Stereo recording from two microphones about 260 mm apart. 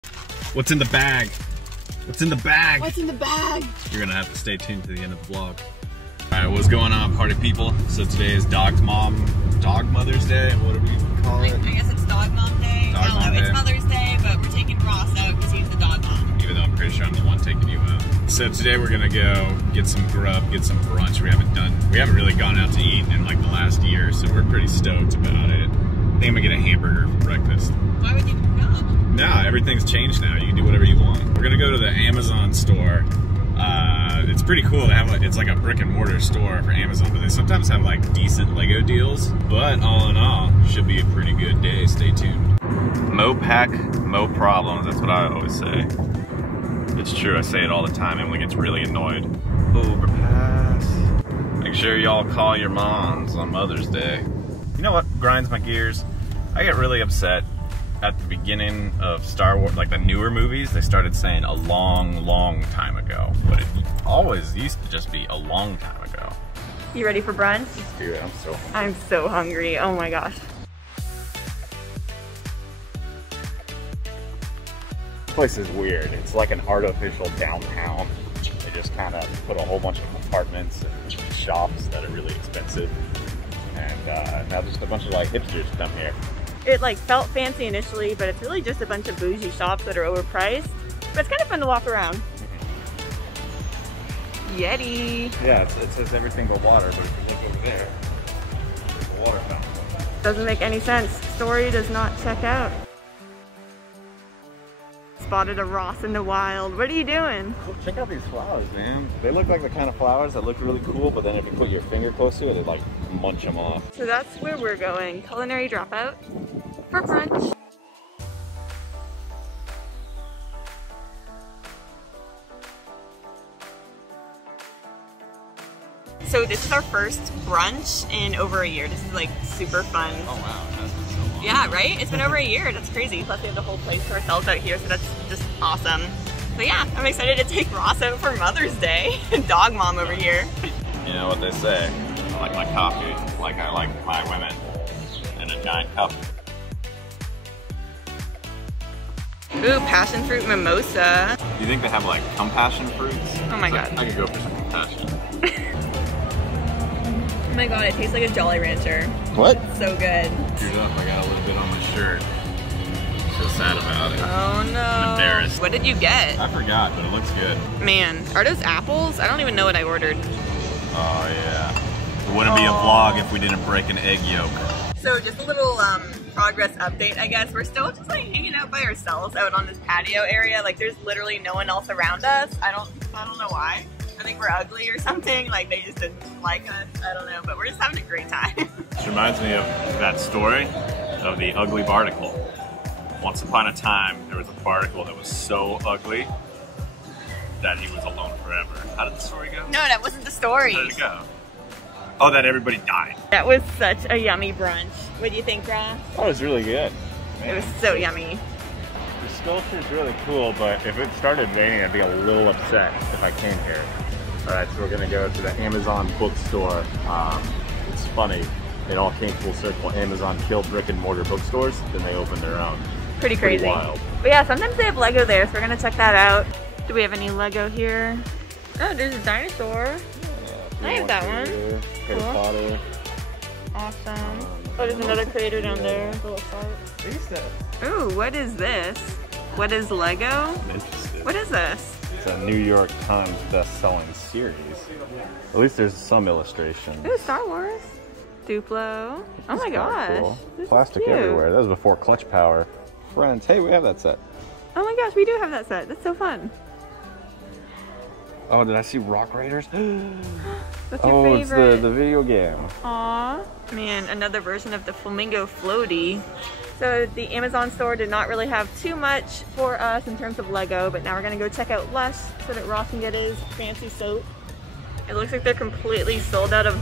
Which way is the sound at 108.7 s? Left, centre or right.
Left.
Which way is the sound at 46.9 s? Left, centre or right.
Centre.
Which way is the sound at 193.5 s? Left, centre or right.
Centre.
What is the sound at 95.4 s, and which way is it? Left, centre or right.
Speech, left.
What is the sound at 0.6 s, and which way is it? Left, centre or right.
Speech, centre.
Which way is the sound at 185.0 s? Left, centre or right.
Centre.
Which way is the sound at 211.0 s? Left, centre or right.
Centre.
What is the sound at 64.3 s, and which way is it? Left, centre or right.
Speech, centre.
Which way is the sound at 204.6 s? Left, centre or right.
Right.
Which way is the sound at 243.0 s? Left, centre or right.
Right.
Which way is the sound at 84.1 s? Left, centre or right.
Centre.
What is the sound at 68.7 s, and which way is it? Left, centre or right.
Speech, centre.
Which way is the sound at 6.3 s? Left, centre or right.
Centre.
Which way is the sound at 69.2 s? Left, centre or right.
Centre.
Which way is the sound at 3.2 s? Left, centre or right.
Centre.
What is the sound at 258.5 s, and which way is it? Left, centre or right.
Speech, right.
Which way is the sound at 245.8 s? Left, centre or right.
Right.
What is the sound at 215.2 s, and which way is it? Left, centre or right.
Speech, centre.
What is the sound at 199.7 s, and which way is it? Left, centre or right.
Speech, centre.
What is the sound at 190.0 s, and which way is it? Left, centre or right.
Speech, centre.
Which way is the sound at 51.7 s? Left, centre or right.
Centre.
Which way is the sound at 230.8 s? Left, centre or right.
Centre.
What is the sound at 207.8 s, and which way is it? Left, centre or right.
Speech, centre.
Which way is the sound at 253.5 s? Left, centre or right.
Right.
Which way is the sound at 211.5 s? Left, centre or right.
Left.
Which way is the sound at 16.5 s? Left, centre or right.
Centre.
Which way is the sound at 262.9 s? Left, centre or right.
Centre.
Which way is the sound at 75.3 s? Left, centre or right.
Centre.